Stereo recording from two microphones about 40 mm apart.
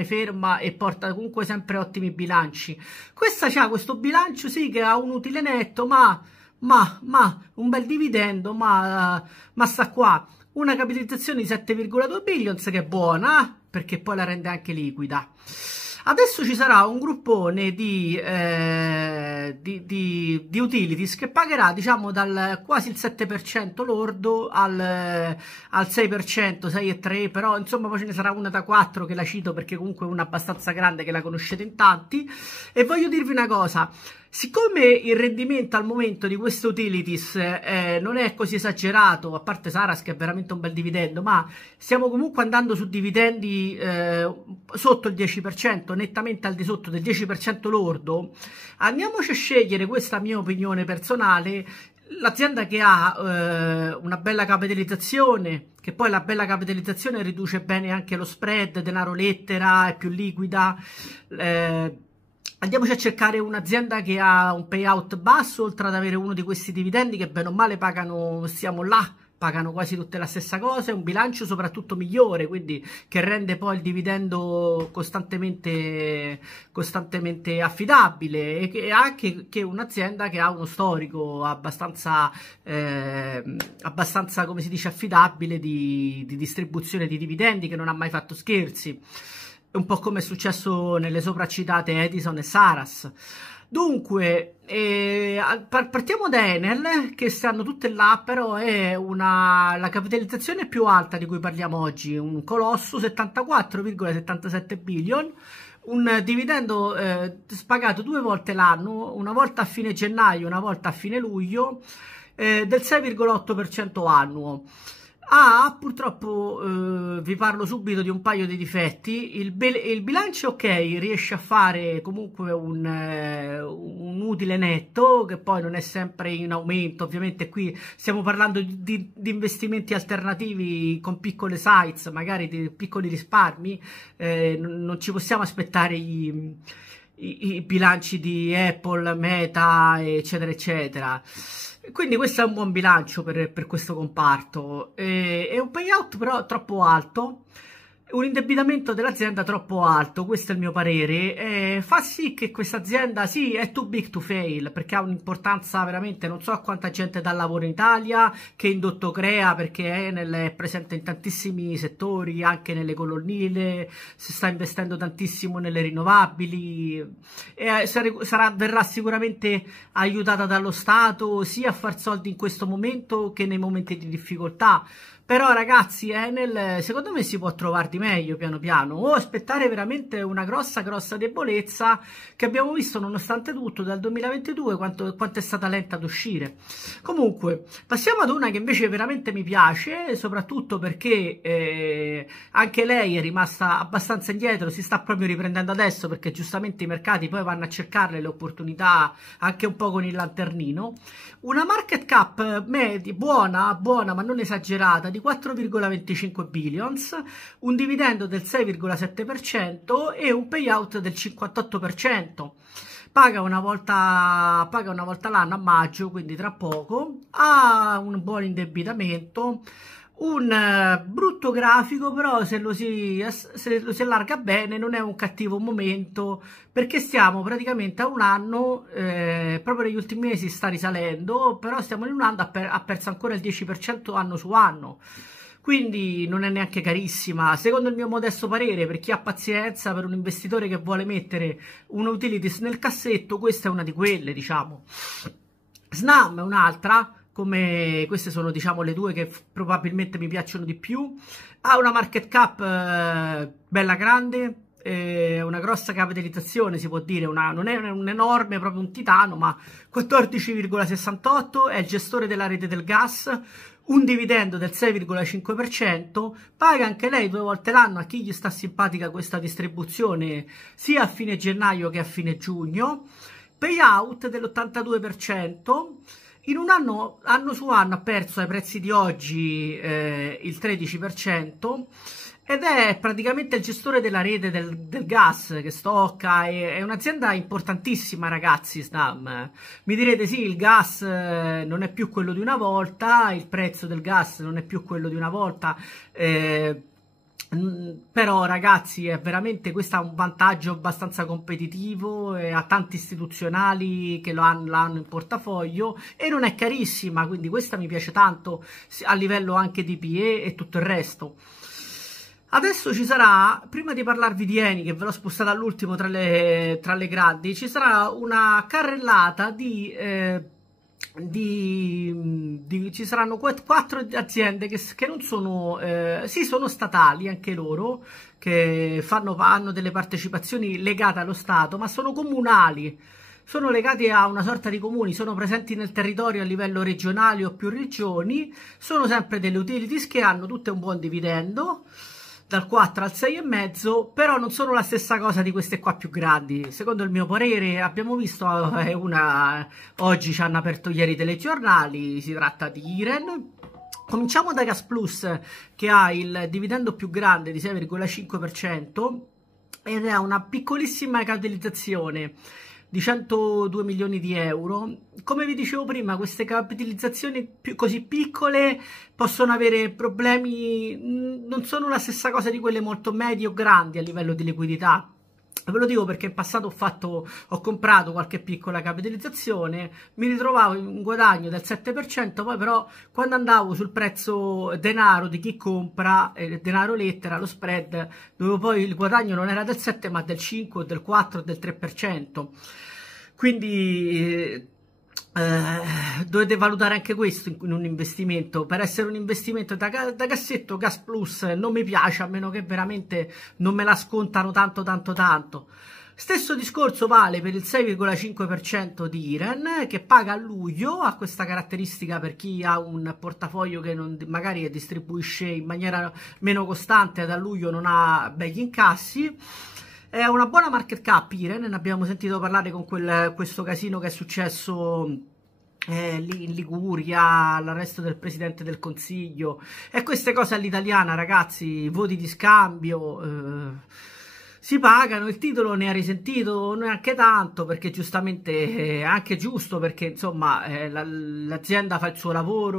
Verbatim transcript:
ferma e porta comunque sempre ottimi bilanci. Questa c'ha questo bilancio sì che ha un utile netto, ma, ma, ma un bel dividendo, ma, ma sta qua. Una capitalizzazione di sette virgola due billions che è buona, perché poi la rende anche liquida. Adesso ci sarà un gruppone di, eh, di, di, di utilities che pagherà, diciamo, dal quasi il sette per cento lordo al, al sei per cento, sei virgola tre per cento, però insomma poi ce ne sarà una da quattro che la cito perché comunque è una abbastanza grande che la conoscete in tanti. E voglio dirvi una cosa. Siccome il rendimento al momento di queste utilities eh, non è così esagerato, a parte Saras che è veramente un bel dividendo, ma stiamo comunque andando su dividendi eh, sotto il dieci per cento, nettamente al di sotto del dieci per cento lordo, andiamoci a scegliere, questa mia opinione personale, l'azienda che ha eh, una bella capitalizzazione, che poi la bella capitalizzazione riduce bene anche lo spread, denaro lettera, è più liquida. eh, Andiamoci a cercare un'azienda che ha un payout basso, oltre ad avere uno di questi dividendi che bene o male pagano, siamo là, pagano quasi tutte la stessa cosa, e un bilancio soprattutto migliore, quindi che rende poi il dividendo costantemente, costantemente affidabile, e che anche che un'azienda che ha uno storico abbastanza, eh, abbastanza come si dice, affidabile di, di distribuzione di dividendi, che non ha mai fatto scherzi. Un po' come è successo nelle sopracitate Edison e Saras. Dunque, eh, partiamo da Enel, che stanno tutte là, però è una, la capitalizzazione più alta di cui parliamo oggi, un colosso, settantaquattro virgola settantasette billion, un dividendo eh, pagato due volte l'anno, una volta a fine gennaio, una volta a fine luglio, eh, del sei virgola otto per cento annuo. Ah, purtroppo eh, vi parlo subito di un paio di difetti. Il, il bilancio ok, riesce a fare comunque un, eh, un utile netto, che poi non è sempre in aumento. Ovviamente qui stiamo parlando di, di, di investimenti alternativi con piccole sites, magari di piccoli risparmi, eh, non, non ci possiamo aspettare i, i, i bilanci di Apple, Meta, eccetera eccetera. Quindi questo è un buon bilancio per, per questo comparto. E, è un payout però troppo alto, un indebitamento dell'azienda troppo alto, questo è il mio parere. E fa sì che questa azienda sì, è too big to fail, perché ha un'importanza veramente, non so a quanta gente dà lavoro in Italia, che indotto crea, perché Enel è presente in tantissimi settori, anche nelle colonnine, si sta investendo tantissimo nelle rinnovabili, e sarà, verrà sicuramente aiutata dallo Stato sia a far soldi in questo momento che nei momenti di difficoltà. Però ragazzi, Enel secondo me si può trovare di meglio piano piano, o aspettare veramente una grossa grossa debolezza che abbiamo visto nonostante tutto dal duemilaventidue quanto, quanto è stata lenta ad uscire. Comunque passiamo ad una che invece veramente mi piace, soprattutto perché eh, anche lei è rimasta abbastanza indietro, si sta proprio riprendendo adesso, perché giustamente i mercati poi vanno a cercarle le opportunità anche un po' con il lanternino. Una market cap media, buona, buona ma non esagerata, di quattro virgola venticinque billions, un dividendo del sei virgola sette per cento e un payout del cinquantotto per cento. Paga una volta, paga una volta l'anno a maggio, quindi tra poco. Ha un buon indebitamento, un uh, brutto grafico, però se lo, si, se lo si allarga bene non è un cattivo momento, perché stiamo praticamente a un anno, eh, proprio negli ultimi mesi sta risalendo, però stiamo in un anno, ha, per, ha perso ancora il dieci per cento anno su anno. Quindi non è neanche carissima, secondo il mio modesto parere. Per chi ha pazienza, per un investitore che vuole mettere un utilities nel cassetto, questa è una di quelle, diciamo. Snam è un'altra, come queste sono, diciamo, le due che probabilmente mi piacciono di più. Ha una market cap eh, bella grande, eh, una grossa capitalizzazione, si può dire, una, non è un enorme, proprio un titano, ma quattordici virgola sessantotto, è il gestore della rete del gas, un dividendo del sei virgola cinque per cento, paga anche lei due volte l'anno a chi gli sta simpatica questa distribuzione, sia a fine gennaio che a fine giugno, payout dell'ottantadue per cento, in un anno, anno su anno ha perso ai prezzi di oggi eh, il tredici per cento, ed è praticamente il gestore della rete del, del gas che stocca, è, è un'azienda importantissima, ragazzi. Snam, mi direte sì, il gas eh, non è più quello di una volta, il prezzo del gas non è più quello di una volta, eh, però ragazzi è veramente, questo ha un vantaggio abbastanza competitivo, e ha tanti istituzionali che lo hanno, l'hanno in portafoglio, e non è carissima, quindi questa mi piace tanto a livello anche di P E e tutto il resto. Adesso ci sarà, prima di parlarvi di Eni, che ve l'ho spostata all'ultimo tra le, tra le grandi, ci sarà una carrellata di, eh, di, di ci saranno quattro aziende che, che non sono, eh, sì, sono statali anche loro, che fanno, hanno delle partecipazioni legate allo Stato, ma sono comunali. Sono legati a una sorta di comuni, sono presenti nel territorio a livello regionale o più regioni, sono sempre delle utilities che hanno tutte un buon dividendo, dal quattro al sei virgola cinque, però non sono la stessa cosa di queste qua più grandi, secondo il mio parere. Abbiamo visto eh, una, oggi ci hanno aperto ieri i telegiornali, si tratta di Iren. Cominciamo da Gas Plus, che ha il dividendo più grande di sei virgola cinque per cento ed è una piccolissima capitalizzazione di centodue milioni di euro. Come vi dicevo prima, queste capitalizzazioni più così piccole possono avere problemi, non sono la stessa cosa di quelle molto medie o grandi a livello di liquidità. Ve lo dico perché in passato ho, fatto, ho comprato qualche piccola capitalizzazione, mi ritrovavo in un guadagno del sette per cento, poi però quando andavo sul prezzo denaro di chi compra, eh, denaro lettera, lo spread, dove poi il guadagno non era del sette ma del cinque, del quattro, del tre per cento. Quindi eh, dovete valutare anche questo in, in un investimento. Per essere un investimento da, da cassetto, Gas Plus non mi piace, a meno che veramente non me la scontano tanto tanto tanto. Stesso discorso vale per il sei virgola cinque per cento di Iren, che paga a luglio, ha questa caratteristica per chi ha un portafoglio che non, magari distribuisce in maniera meno costante, da luglio non ha begli incassi. È una buona market cap Iren, ne abbiamo sentito parlare con quel, questo casino che è successo eh, lì in Liguria, l'arresto del Presidente del Consiglio, e queste cose all'italiana, ragazzi, voti di scambio, eh, si pagano. Il titolo ne ha risentito neanche tanto, perché giustamente è anche giusto, perché insomma eh, l'azienda fa il suo lavoro.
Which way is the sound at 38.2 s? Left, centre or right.
Left.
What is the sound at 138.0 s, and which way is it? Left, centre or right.
A man's voice, left.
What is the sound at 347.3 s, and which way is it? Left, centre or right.
A woman's voice, left.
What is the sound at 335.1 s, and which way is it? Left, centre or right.
Speech, left.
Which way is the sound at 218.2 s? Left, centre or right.
Left.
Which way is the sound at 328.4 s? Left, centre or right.
Centre.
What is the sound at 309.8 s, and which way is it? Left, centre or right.
Speech, centre.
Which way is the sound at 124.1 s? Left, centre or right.
Left.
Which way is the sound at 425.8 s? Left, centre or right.
Centre.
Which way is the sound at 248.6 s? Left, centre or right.
Centre.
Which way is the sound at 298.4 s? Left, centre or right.
Centre.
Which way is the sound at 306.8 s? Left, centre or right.
Centre.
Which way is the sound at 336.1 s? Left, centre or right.
Centre.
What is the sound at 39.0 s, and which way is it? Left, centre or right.
A man's voice, left.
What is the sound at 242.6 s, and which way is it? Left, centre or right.
Speech, centre.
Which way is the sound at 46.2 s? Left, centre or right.
Centre.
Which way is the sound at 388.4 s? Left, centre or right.
Left.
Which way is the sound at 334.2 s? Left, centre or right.
Left.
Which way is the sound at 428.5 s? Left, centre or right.
Left.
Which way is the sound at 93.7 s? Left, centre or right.
Centre.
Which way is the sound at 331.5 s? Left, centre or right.
Left.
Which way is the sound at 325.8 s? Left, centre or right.
Centre.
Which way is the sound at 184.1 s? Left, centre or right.
Left.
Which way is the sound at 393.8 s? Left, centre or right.
Centre.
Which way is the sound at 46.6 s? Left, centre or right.
Left.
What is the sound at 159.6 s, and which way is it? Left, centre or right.
Speech, centre.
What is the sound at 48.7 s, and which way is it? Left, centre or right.
Speech, centre.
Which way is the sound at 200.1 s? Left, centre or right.
Left.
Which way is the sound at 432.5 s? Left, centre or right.
Centre.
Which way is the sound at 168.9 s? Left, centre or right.
Left.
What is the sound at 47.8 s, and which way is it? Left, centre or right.
Speech, left.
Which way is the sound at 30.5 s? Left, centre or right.
Left.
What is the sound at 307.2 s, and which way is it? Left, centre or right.
Speech, left.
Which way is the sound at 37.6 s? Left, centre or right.
Centre.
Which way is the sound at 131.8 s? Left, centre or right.
Left.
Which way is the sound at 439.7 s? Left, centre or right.
Left.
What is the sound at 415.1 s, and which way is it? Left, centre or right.
Speech, centre.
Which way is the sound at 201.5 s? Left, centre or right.
Centre.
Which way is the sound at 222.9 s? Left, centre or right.
Left.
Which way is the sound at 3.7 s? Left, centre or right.
Left.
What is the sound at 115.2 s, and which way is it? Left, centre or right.
Speech, centre.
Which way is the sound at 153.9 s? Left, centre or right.
Left.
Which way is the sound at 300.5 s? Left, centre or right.
Left.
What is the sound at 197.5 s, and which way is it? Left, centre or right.
Speech, left.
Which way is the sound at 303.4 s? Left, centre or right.
Centre.